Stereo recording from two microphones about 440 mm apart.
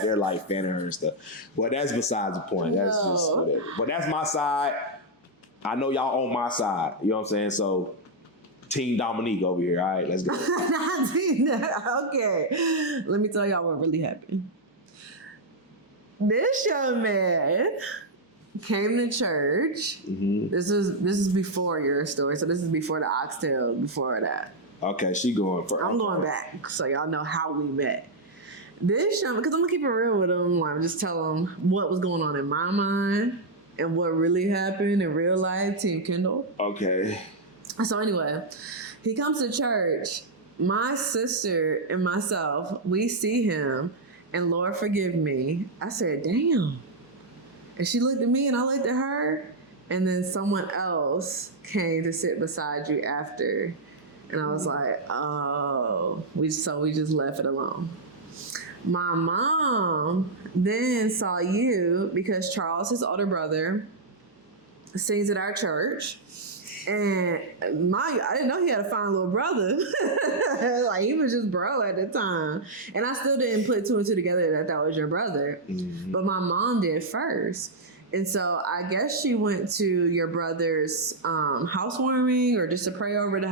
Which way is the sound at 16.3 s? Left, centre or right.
Centre.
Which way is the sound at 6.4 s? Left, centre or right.
Centre.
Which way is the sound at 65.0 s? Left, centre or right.
Right.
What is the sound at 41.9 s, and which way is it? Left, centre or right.
Speech, right.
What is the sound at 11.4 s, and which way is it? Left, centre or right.
Speech, right.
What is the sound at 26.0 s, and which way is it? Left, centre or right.
Speech, right.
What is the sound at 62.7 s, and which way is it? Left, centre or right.
Speech, right.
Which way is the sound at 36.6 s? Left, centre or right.
Centre.